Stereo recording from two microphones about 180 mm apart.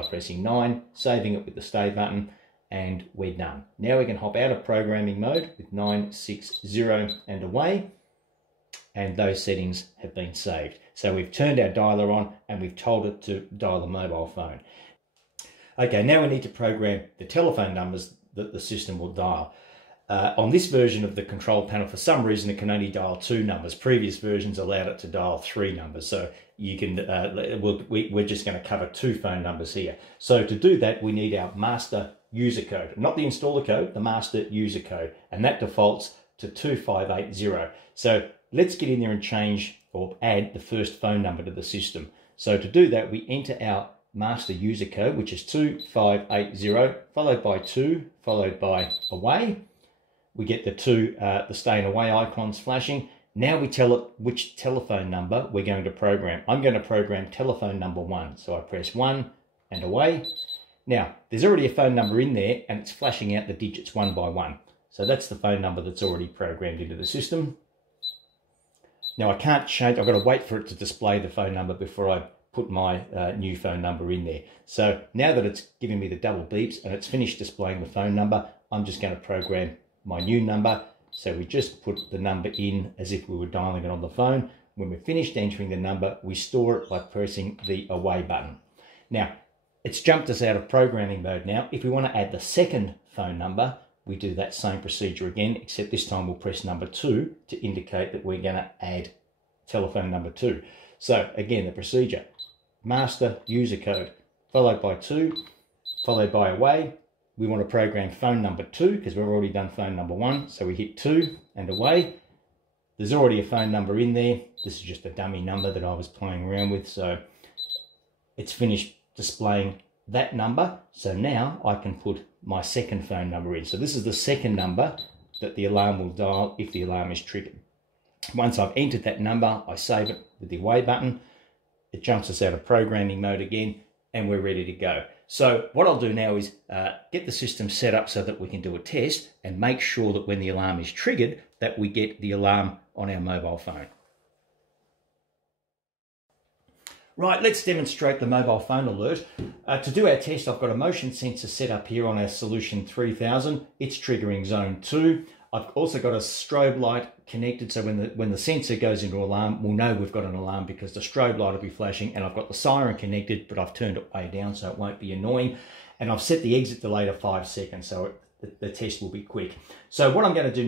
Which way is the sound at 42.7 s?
50° right (ahead or behind).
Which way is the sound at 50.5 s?
50° right (ahead or behind).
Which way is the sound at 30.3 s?
55° right (ahead or behind).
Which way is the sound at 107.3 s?
50° right (ahead or behind).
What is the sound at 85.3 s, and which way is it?
Speech, 50° right (ahead or behind).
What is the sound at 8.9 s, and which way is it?
Speech, 55° right (ahead or behind).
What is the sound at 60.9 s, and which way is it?
Speech, 50° right (ahead or behind).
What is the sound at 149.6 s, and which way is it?
Speech, 45° right (ahead or behind).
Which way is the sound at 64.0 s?
50° right (ahead or behind).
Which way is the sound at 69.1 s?
50° right (ahead or behind).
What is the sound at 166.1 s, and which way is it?
Speech, 50° right (ahead or behind).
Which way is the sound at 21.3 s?
60° right (ahead or behind).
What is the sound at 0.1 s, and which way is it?
Speech, 50° right (ahead or behind).